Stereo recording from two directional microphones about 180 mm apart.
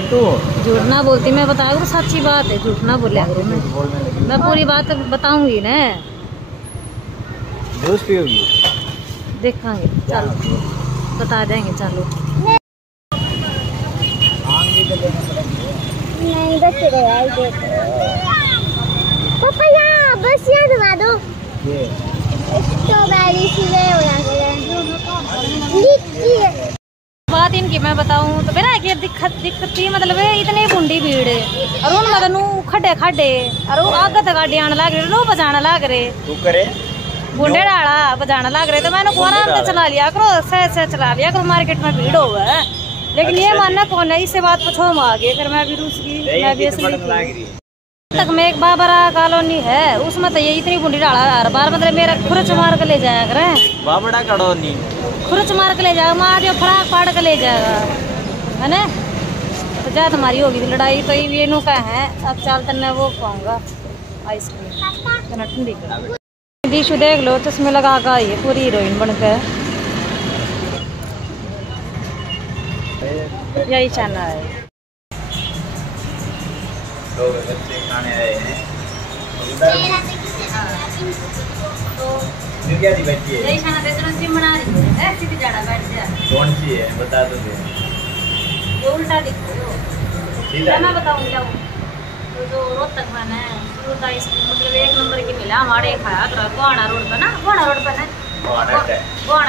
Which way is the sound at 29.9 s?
5° right (ahead or behind).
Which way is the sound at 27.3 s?
Centre (ahead or behind).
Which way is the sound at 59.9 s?
10° right (ahead or behind).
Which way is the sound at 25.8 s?
40° right (ahead or behind).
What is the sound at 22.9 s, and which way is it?
Vehicle, 50° right (ahead or behind).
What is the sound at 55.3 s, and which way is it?
Speech, 10° right (ahead or behind).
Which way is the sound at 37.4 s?
5° right (ahead or behind).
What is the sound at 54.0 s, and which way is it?
Speech, 20° left (ahead or behind).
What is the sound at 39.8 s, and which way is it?
Speech, 5° right (ahead or behind).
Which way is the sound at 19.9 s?
50° right (ahead or behind).